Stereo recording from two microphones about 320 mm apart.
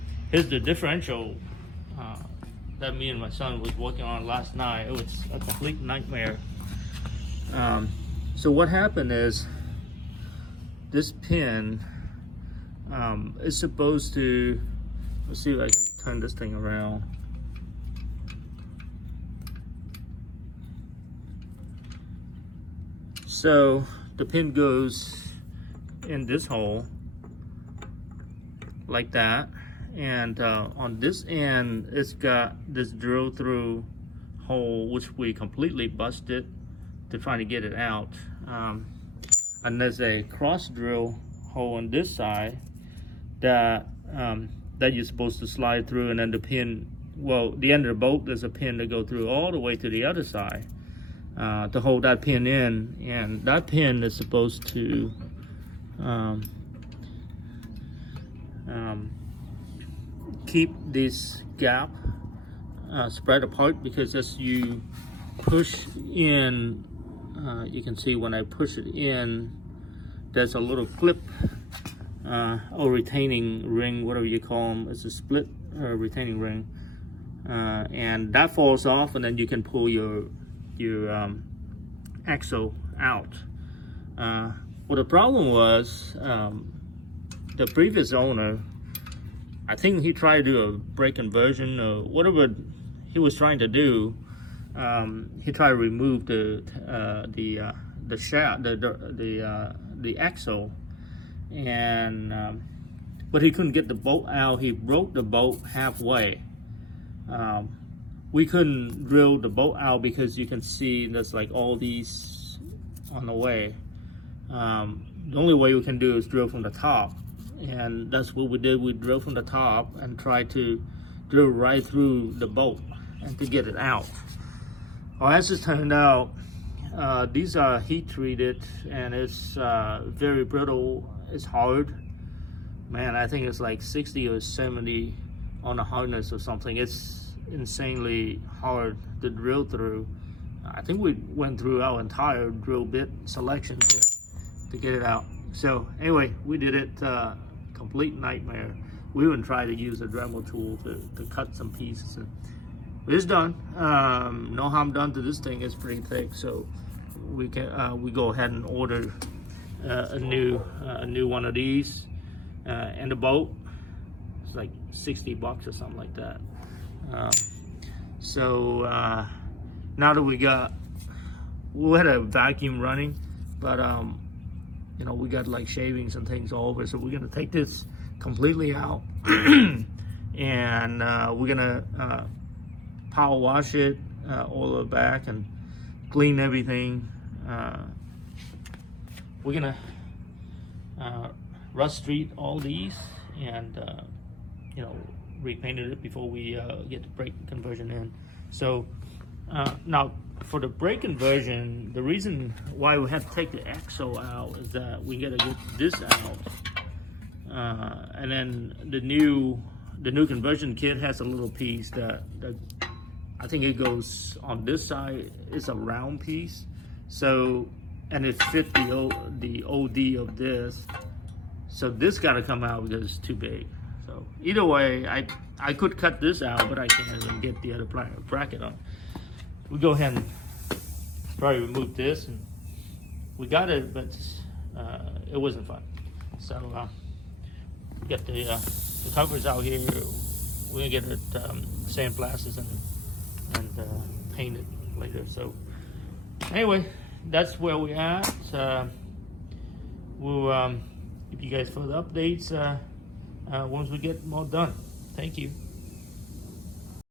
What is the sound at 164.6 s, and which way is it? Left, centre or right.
Speech, centre.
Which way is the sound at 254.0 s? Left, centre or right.
Right.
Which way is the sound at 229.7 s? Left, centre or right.
Centre.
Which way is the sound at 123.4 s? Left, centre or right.
Centre.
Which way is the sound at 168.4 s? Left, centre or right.
Centre.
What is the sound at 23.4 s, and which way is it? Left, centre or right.
Speech, centre.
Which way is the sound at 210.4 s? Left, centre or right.
Centre.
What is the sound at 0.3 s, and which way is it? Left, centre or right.
Speech, centre.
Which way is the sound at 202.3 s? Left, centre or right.
Centre.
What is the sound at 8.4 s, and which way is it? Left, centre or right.
Speech, centre.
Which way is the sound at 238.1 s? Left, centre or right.
Centre.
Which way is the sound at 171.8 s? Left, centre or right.
Centre.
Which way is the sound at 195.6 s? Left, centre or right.
Centre.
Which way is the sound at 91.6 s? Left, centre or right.
Right.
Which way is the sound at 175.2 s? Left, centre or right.
Centre.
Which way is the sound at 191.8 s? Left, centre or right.
Centre.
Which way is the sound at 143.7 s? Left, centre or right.
Centre.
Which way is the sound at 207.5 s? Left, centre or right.
Centre.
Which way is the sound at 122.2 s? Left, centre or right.
Right.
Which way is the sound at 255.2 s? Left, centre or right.
Centre.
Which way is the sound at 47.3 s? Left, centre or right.
Centre.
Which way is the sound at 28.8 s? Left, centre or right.
Centre.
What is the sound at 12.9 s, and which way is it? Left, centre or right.
Speech, centre.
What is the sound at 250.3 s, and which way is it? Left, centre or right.
Speech, centre.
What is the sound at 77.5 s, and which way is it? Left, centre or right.
Speech, centre.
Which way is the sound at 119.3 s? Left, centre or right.
Centre.